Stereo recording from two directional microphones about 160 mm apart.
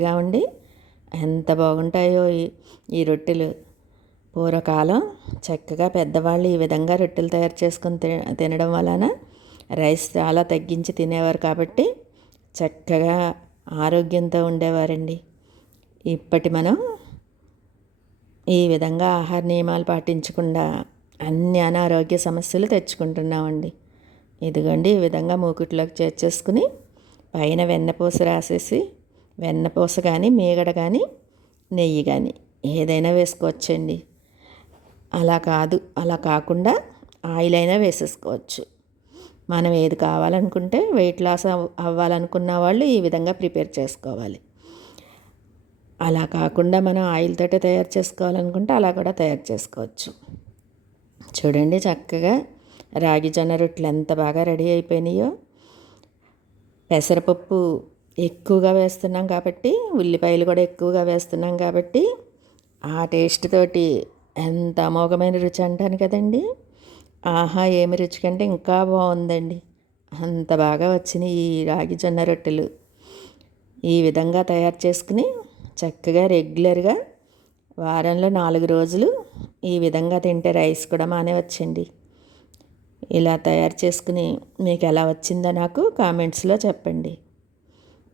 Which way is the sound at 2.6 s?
25° right (ahead or behind).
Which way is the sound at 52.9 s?
40° right (ahead or behind).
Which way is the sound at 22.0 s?
40° right (ahead or behind).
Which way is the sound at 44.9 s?
40° right (ahead or behind).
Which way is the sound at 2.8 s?
40° right (ahead or behind).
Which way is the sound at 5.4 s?
40° right (ahead or behind).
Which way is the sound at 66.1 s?
40° right (ahead or behind).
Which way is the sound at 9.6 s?
40° right (ahead or behind).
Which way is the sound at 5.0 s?
25° right (ahead or behind).